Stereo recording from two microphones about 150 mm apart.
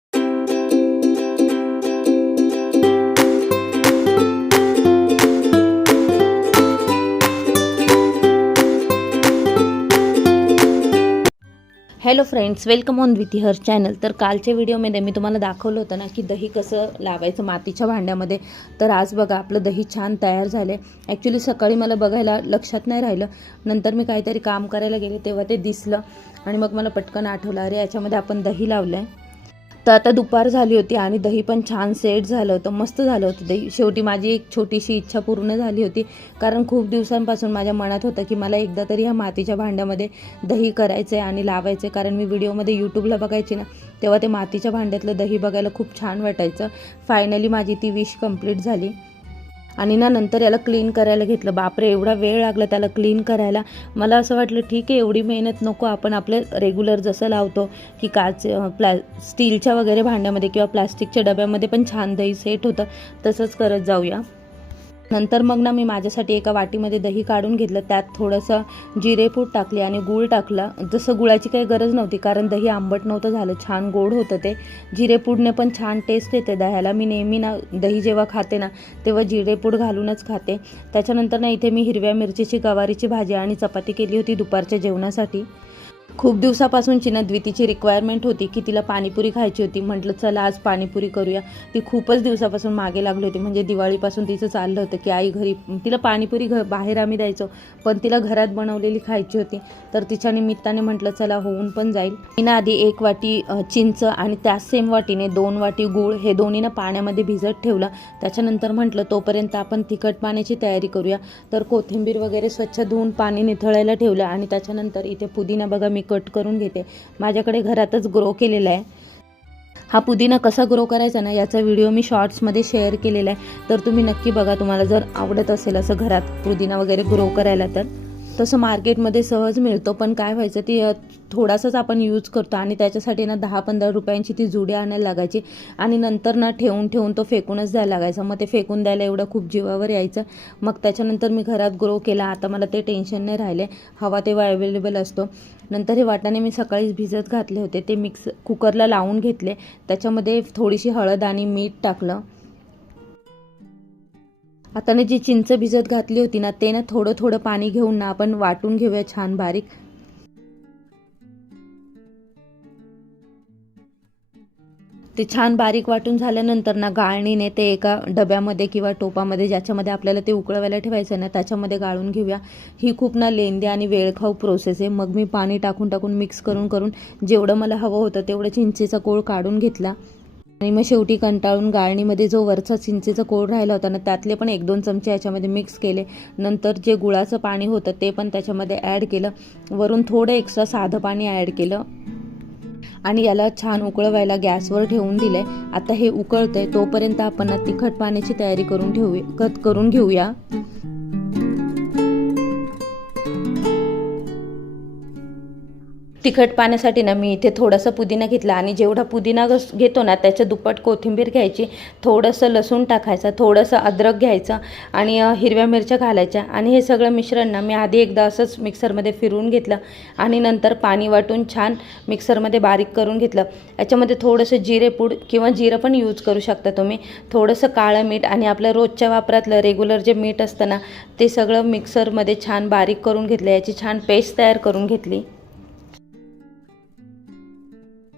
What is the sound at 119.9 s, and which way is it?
Speech, 15° left (ahead or behind).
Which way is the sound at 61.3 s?
10° left (ahead or behind).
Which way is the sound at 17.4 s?
25° left (ahead or behind).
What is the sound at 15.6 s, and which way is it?
A woman's voice, 20° left (ahead or behind).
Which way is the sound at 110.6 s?
20° left (ahead or behind).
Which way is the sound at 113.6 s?
5° left (ahead or behind).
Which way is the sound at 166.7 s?
15° left (ahead or behind).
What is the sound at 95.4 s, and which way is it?
A woman's voice, 15° left (ahead or behind).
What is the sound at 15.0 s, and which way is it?
A woman's voice, centre (ahead or behind).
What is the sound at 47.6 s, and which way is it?
A woman's voice, 20° left (ahead or behind).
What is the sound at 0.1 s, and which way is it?
Music, 5° left (ahead or behind).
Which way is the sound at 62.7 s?
15° left (ahead or behind).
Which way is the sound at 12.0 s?
25° left (ahead or behind).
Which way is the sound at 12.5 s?
Centre (ahead or behind).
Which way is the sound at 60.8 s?
35° right (ahead or behind).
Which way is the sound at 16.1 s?
40° left (ahead or behind).